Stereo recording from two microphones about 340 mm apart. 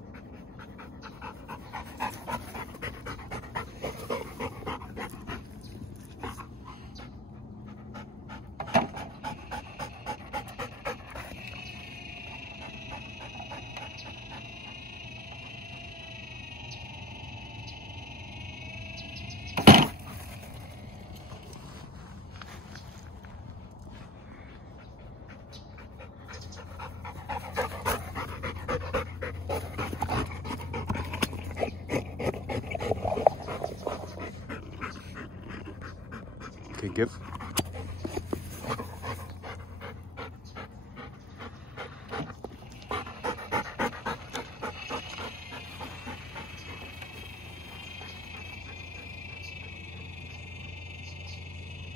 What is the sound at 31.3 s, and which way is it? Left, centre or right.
Dog, right.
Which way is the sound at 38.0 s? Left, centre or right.
Right.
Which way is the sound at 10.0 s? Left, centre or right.
Centre.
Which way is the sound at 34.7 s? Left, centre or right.
Centre.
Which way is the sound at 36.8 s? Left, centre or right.
Centre.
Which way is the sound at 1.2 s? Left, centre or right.
Centre.